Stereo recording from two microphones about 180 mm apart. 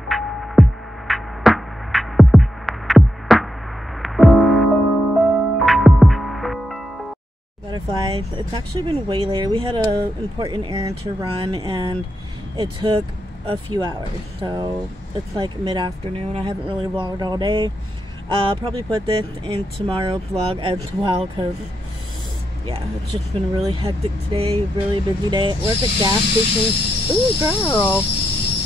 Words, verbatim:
Butterfly. It's actually been way later. We had an important errand to run and it took a few hours, so it's like mid-afternoon. I haven't really vlogged all day. I'll probably put this in tomorrow's vlog as well, because yeah, it's just been really hectic today, really busy day. We're at the gas station. Ooh, girl.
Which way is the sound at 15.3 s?
25° right (ahead or behind).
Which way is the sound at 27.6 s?
10° left (ahead or behind).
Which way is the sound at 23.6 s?
30° right (ahead or behind).